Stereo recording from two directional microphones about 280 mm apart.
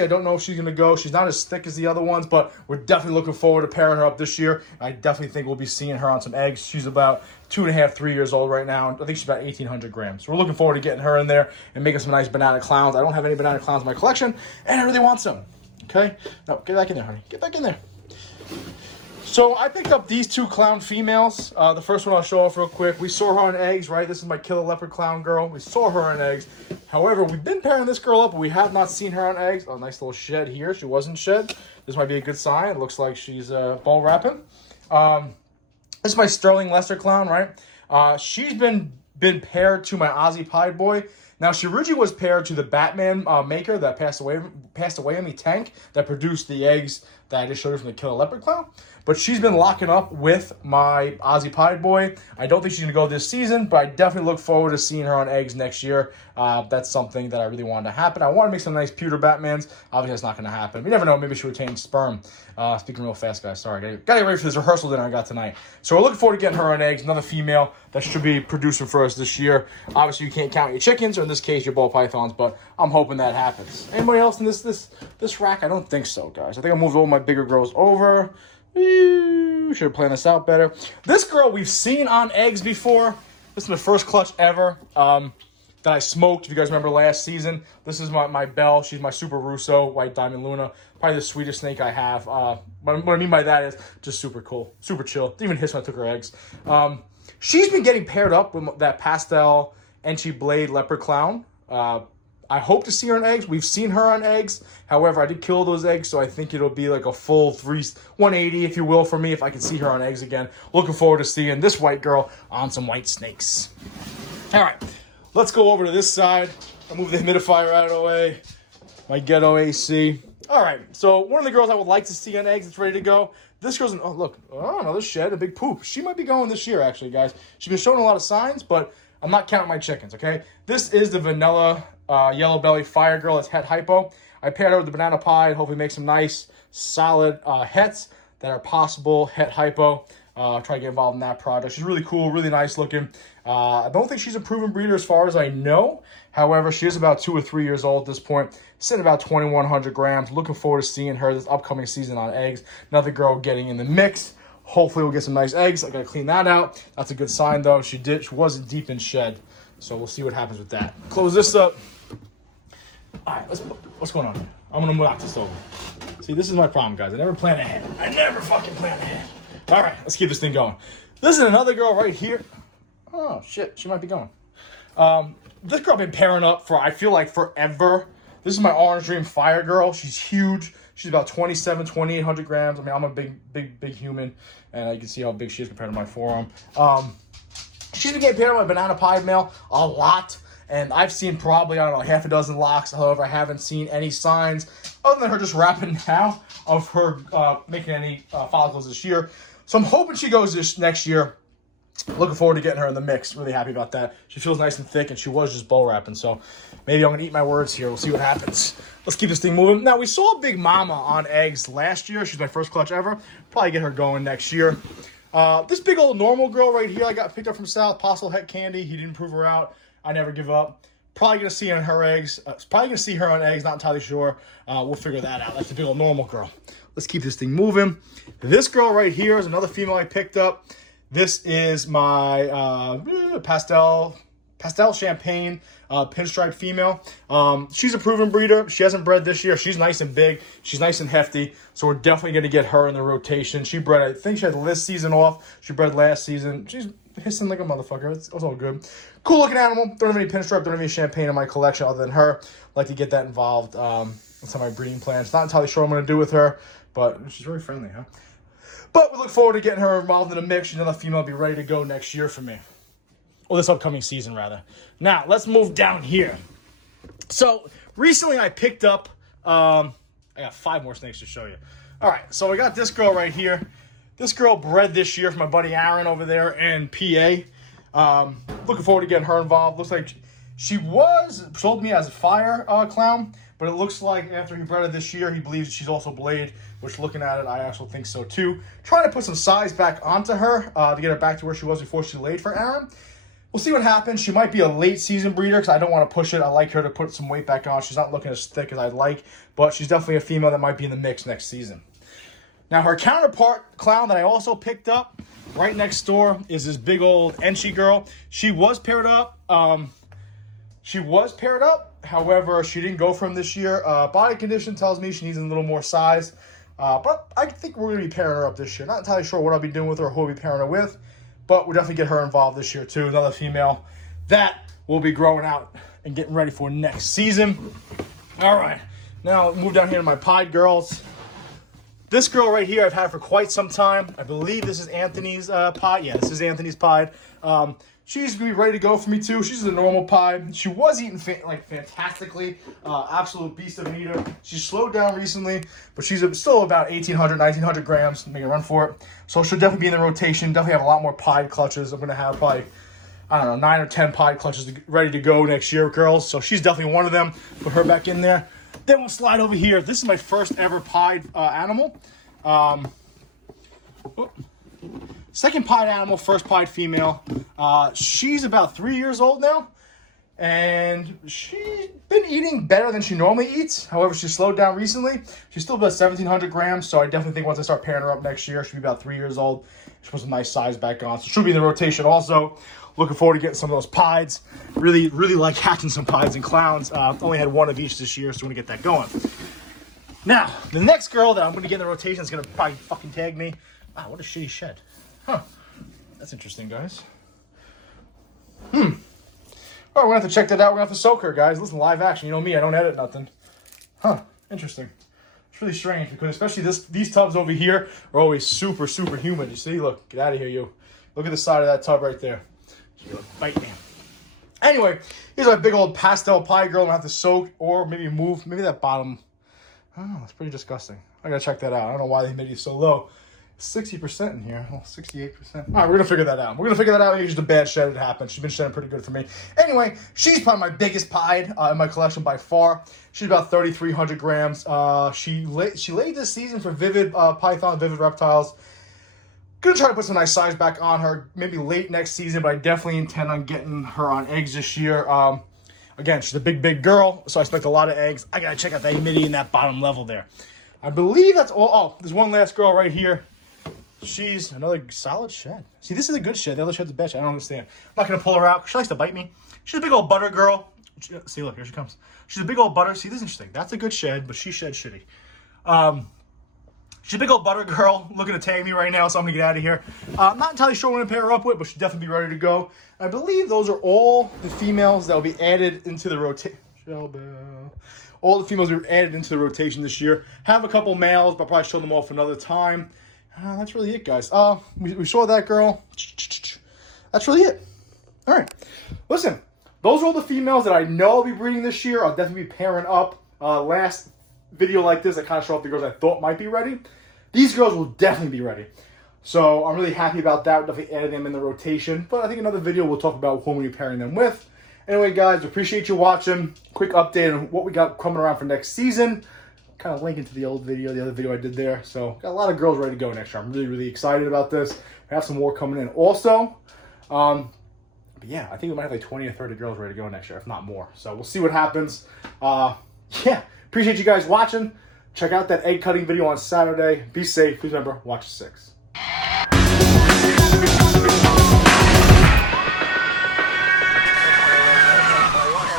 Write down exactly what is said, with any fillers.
I don't know if she's going to go. She's not as thick as the other ones, but we're definitely looking forward to pairing her up this year. I definitely think we'll be seeing her on some eggs. She's about two and a half, three years old right now. I think she's about eighteen hundred grams. So we're looking forward to getting her in there and making some nice banana clowns. I don't have any banana clowns in my collection, and I really want some. Okay? Now, get back in there, honey. Get back in there. So I picked up these two clown females. Uh, the first one I'll show off real quick. We saw her in eggs, right? This is my killer leopard clown girl. We saw her in eggs. However, we've been pairing this girl up, but we have not seen her on eggs. Oh, nice little shed here. She wasn't shed. This might be a good sign. It looks like she's uh, ball wrapping. Um, this is my Sterling Lesser clown, right? Uh, she's been been paired to my Aussie Pied Boy. Now, she originally was paired to the Batman uh, maker that passed away passed away in me, Tank, that produced the eggs that I just showed you from the Killer Leopard Clown. But she's been locking up with my Aussie Pied Boy. I don't think she's going to go this season, but I definitely look forward to seeing her on eggs next year. Uh, that's something that I really wanted to happen. I want to make some nice pewter Batmans. Obviously, that's not going to happen. You never know. Maybe she'll retain sperm. Uh, speaking real fast, guys. Sorry. Got to get ready for this rehearsal dinner I got tonight. So we're looking forward to getting her on eggs. Another female that should be producing for us this year. Obviously, you can't count your chickens, or in this case, your ball pythons, but I'm hoping that happens. Anybody else in this this this rack? I don't think so, guys. I think I moved all my bigger girls over. Should have planned this out better. This girl we've seen on eggs before. This is the first clutch ever um, that I smoked. If you guys remember last season, this is my, my Belle. She's my Super Russo White Diamond Luna. Probably the sweetest snake I have. Uh, what I mean by that is just super cool, super chill. Didn't even hiss when I took her eggs. Um, she's been getting paired up with that pastel Enchi Blade Leopard Clown. Uh, I hope to see her on eggs. We've seen her on eggs. However, I did kill those eggs, so I think it'll be like a full three one eighty, if you will, for me if I can see her on eggs again. Looking forward to seeing this white girl on some white snakes. All right, let's go over to this side. I'll move the humidifier out of the way. My ghetto A C. All right, so one of the girls I would like to see on eggs that's ready to go. This girl's, in, oh, look, oh, another shed, a big poop. She might be going this year, actually, guys. She's been showing a lot of signs, but I'm not counting my chickens, okay? This is the vanilla uh, yellow belly fire girl that's het hypo. I paired her with the banana pie, hopefully make some nice, solid uh, hets that are possible het hypo. Uh, I'll try to get involved in that project. She's really cool, really nice looking. Uh, I don't think she's a proven breeder as far as I know. However, she is about two or three years old at this point. Sitting about twenty-one hundred grams. Looking forward to seeing her this upcoming season on eggs. Another girl getting in the mix. Hopefully we'll get some nice eggs. I got to clean that out. That's a good sign, though. She did. She wasn't deep in shed. So we'll see what happens with that. Close this up. All right, let's, what's going on here? I'm going to knock this over. See, this is my problem, guys. I never plan ahead. I never fucking plan ahead. All right, let's keep this thing going. This is another girl right here. Oh, shit. She might be going. Um, this girl I've been pairing up for, I feel like, forever. This is my Orange Dream Fire Girl. She's huge. She's about twenty-seven, twenty-eight hundred grams. I mean, I'm a big, big, big human, and you can see how big she is compared to my forearm. Um, she's been getting paired with my Banana Pied male a lot, and I've seen probably, I don't know, half a dozen locks. However, I haven't seen any signs, other than her just wrapping now, of her uh, making any uh, follicles this year. So I'm hoping she goes this next year. Looking forward to getting her in the mix. Really happy about that. She feels nice and thick, and she was just bow wrapping. So maybe I'm going to eat my words here. We'll see what happens. Let's keep this thing moving. Now, we saw Big Mama on eggs last year. She's my first clutch ever. Probably get her going next year. Uh, this big old normal girl right here I got picked up from South. Apostle Het Candy. He didn't prove her out. I never give up. Probably going to see her on her eggs. Uh, probably going to see her on eggs. Not entirely sure. Uh, we'll figure that out. That's the big old normal girl. Let's keep this thing moving. This girl right here is another female I picked up. This is my uh, pastel pastel champagne uh, pinstripe female. Um, she's a proven breeder. She hasn't bred this year. She's nice and big. She's nice and hefty. So we're definitely going to get her in the rotation. She bred, I think she had this season off. She bred last season. She's hissing like a motherfucker. It's, it's all good. Cool looking animal. Don't have any pinstripe. Don't have any champagne in my collection other than her. Like to get that involved um, in some of my breeding plans. Not entirely sure what I'm going to do with her, but she's very friendly, huh? But we look forward to getting her involved in the mix. She's another female be ready to go next year for me. Or this upcoming season, rather. Now, let's move down here. So, recently I picked up um, I got five more snakes to show you. All right, so we got this girl right here. This girl bred this year for my buddy Aaron over there in P A. Um, looking forward to getting her involved. Looks like she was sold me as a fire uh, clown, but it looks like after he bred her this year, he believes she's also blade, which looking at it, I also think so too. Trying to put some size back onto her uh, to get her back to where she was before she laid for Aaron. We'll see what happens. She might be a late season breeder because I don't want to push it. I like her to put some weight back on. She's not looking as thick as I'd like, but she's definitely a female that might be in the mix next season. Now, her counterpart clown that I also picked up right next door is this big old Enchi girl. She was paired up. Um, she was paired up. However, she didn't go from this year. Uh, body condition tells me she needs a little more size. Uh, but I think we're going to be pairing her up this year. Not entirely sure what I'll be doing with her or who I'll be pairing her with. But we'll definitely get her involved this year too. Another female that will be growing out and getting ready for next season. All right. Now, move down here to my pied girls. This girl right here I've had for quite some time. I believe this is Anthony's uh, pied. Yeah, this is Anthony's pied. Um, she's going to be ready to go for me too. She's a normal pied. She was eating fa like fantastically. Uh, absolute beast of an eater. She's slowed down recently, but she's still about eighteen hundred, nineteen hundred grams. Make a run for it. So she'll definitely be in the rotation. Definitely have a lot more pied clutches. I'm going to have probably, I don't know, nine or ten pied clutches ready to go next year, girls. So she's definitely one of them. Put her back in there. Then we'll slide over here. This is my first ever pied uh, animal. Um, second pied animal, first pied female. Uh, she's about three years old now. And she's been eating better than she normally eats. However, she's slowed down recently. She's still about seventeen hundred grams. So I definitely think once I start pairing her up next year, she'll be about three years old. She'll put some nice size back on. So she'll be in the rotation also. Looking forward to getting some of those pieds. Really, really like hatching some pieds and clowns. Uh, only had one of each this year, so we're going to get that going. Now, the next girl that I'm going to get in the rotation is going to probably fucking tag me. Wow, what a shitty shed. Huh. That's interesting, guys. Hmm. All right, we're going to have to check that out. We're going to have to soak her, guys. Listen, live action. You know me, I don't edit nothing. Huh. Interesting. It's really strange because especially this, these tubs over here are always super, super humid. You see? Look, get out of here, you. Look at the side of that tub right there. You're gonna bite me. Anyway, here's my big old pastel pie girl. I'm gonna have to soak or maybe move. Maybe that bottom. I don't know. It's pretty disgusting. I gotta check that out. I don't know why they made it so low. sixty percent in here. Oh, sixty-eight percent. All right, we're gonna figure that out. We're gonna figure that out. Maybe just a bad shed it happened. She's been shedding pretty good for me. Anyway, she's probably my biggest pied uh, in my collection by far. She's about thirty-three hundred grams. Uh, she laid she laid this season for Vivid uh, Python, Vivid Reptiles. Gonna try to put some nice size back on her, maybe late next season, but I definitely intend on getting her on eggs this year. Um, again, she's a big, big girl, so I expect a lot of eggs. I gotta check out that humidity in that bottom level there. I believe that's all. Oh, there's one last girl right here. She's another solid shed. See, this is a good shed. The other shed's a bad shed. I don't understand. I'm not gonna pull her out because she likes to bite me. She's a big old butter girl. See, look, here she comes. She's a big old butter. See, this is interesting. That's a good shed, but she shed shitty. Um... She's a big old butter girl looking to tag me right now, so I'm going to get out of here. Uh, I'm not entirely sure what I'm going to pair her up with, but she'll definitely be ready to go. I believe those are all the females that will be added into the rotation. All the females were added into the rotation this year. Have a couple males, but I'll probably show them off another time. Uh, that's really it, guys. Uh, we, we saw that girl. That's really it. All right. Listen, those are all the females that I know I'll be breeding this year. I'll definitely be pairing up. Uh, last video like this, I kind of show off the girls I thought might be ready. These girls will definitely be ready. So I'm really happy about that. We'll definitely added them in the rotation. But I think another video we'll talk about who we'll be pairing them with. Anyway, guys, appreciate you watching. Quick update on what we got coming around for next season. Kind of linking to the old video, the other video I did there. So got a lot of girls ready to go next year. I'm really, really excited about this. We have some more coming in also. Um, but yeah, I think we might have like twenty or thirty girls ready to go next year, if not more. So we'll see what happens. Uh, yeah. Appreciate you guys watching. Check out that egg cutting video on Saturday. Be safe. Please remember, watch six.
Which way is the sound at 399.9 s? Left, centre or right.
Centre.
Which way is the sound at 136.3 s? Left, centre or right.
Left.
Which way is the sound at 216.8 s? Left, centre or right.
Centre.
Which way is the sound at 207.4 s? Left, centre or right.
Left.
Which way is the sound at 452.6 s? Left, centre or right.
Left.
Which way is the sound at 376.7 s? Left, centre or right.
Left.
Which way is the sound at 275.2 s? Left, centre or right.
Left.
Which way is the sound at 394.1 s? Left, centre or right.
Centre.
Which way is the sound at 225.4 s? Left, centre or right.
Left.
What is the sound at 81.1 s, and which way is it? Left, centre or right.
Speech, left.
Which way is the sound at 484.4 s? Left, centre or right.
Centre.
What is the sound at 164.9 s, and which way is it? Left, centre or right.
A man's voice, left.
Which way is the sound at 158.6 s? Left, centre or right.
Centre.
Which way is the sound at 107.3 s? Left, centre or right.
Left.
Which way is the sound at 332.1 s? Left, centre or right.
Centre.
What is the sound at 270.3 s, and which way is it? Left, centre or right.
Speech, left.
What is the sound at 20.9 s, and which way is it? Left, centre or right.
Speech, centre.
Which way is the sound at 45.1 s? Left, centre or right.
Centre.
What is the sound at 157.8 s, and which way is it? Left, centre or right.
Speech, left.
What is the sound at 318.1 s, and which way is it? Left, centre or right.
Speech, left.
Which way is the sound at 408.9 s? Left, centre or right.
Centre.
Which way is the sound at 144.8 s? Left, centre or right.
Centre.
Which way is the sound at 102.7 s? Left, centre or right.
Left.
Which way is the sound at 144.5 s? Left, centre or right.
Left.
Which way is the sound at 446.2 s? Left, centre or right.
Left.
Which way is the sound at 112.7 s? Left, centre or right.
Centre.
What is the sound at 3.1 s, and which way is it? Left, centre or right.
Speech, left.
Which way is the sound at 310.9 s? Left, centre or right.
Left.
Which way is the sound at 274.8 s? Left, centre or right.
Centre.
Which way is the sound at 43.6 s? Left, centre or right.
Left.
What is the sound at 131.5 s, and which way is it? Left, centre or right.
Speech, left.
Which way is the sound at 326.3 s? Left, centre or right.
Left.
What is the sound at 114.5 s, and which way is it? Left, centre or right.
Speech, left.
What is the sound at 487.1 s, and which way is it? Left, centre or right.
Speech, left.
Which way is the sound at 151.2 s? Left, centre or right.
Left.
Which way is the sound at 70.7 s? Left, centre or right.
Left.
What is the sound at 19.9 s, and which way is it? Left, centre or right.
Speech, left.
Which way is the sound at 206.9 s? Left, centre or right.
Centre.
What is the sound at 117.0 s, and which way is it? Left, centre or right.
Speech, centre.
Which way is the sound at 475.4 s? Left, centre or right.
Left.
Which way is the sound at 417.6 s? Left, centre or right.
Left.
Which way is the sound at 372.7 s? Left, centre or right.
Centre.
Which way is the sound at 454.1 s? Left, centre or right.
Centre.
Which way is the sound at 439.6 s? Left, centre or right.
Centre.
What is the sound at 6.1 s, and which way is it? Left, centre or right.
Speech, left.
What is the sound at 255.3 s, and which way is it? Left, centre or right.
Speech, centre.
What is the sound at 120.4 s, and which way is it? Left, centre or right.
Speech, centre.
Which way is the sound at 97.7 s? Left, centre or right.
Centre.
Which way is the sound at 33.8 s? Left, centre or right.
Left.